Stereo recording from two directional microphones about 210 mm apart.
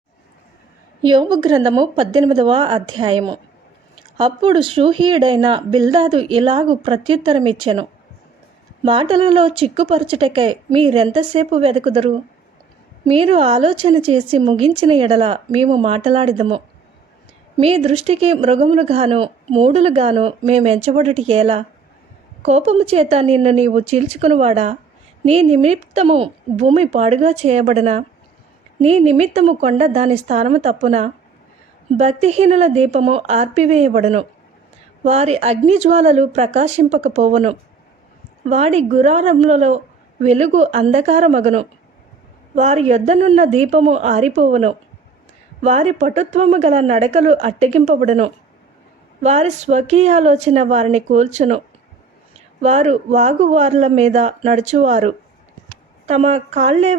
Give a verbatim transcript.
యోబు గ్రంథము పద్దెనిమిదవ అధ్యాయము. అప్పుడు షూహీయుడైన బిల్దాదు ఇలాగు ప్రత్యుత్తరమిచ్చెను. మాటలలో చిక్కుపరచుటకై మీరెంతసేపు వెదకుదురు? మీరు ఆలోచన చేసి ముగించిన ఎడల మేము మాటలాడిదము. మీ దృష్టికి మృగములుగాను మూడులుగాను మేమెంచబడుట ఎలా? కోపము చేత నిన్ను నీవు చీల్చుకునివాడా, నీ నిమిత్తము భూమి పాడుగా చేయబడనా? నీ నిమిత్తము కొండ దాని స్థానము తప్పునా? భక్తిహీనుల దీపము ఆర్పివేయబడును, వారి అగ్నిజ్వాలలు ప్రకాశింపకపోవును. వాడి గురారములలో వెలుగు అంధకారమగును, వారి యొద్దనున్న దీపము ఆరిపోవును. వారి పటుత్వము గల నడకలు అట్టగింపబడును, వారి స్వకీయాలోచన వారిని కూల్చును. వారు వాగువార్ల మీద నడుచువారు, తమ కాళ్ళే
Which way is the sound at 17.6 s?
30° right (ahead or behind).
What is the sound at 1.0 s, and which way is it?
Speech, 20° right (ahead or behind).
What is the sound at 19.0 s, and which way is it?
A woman's voice, 25° right (ahead or behind).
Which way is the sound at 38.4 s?
30° right (ahead or behind).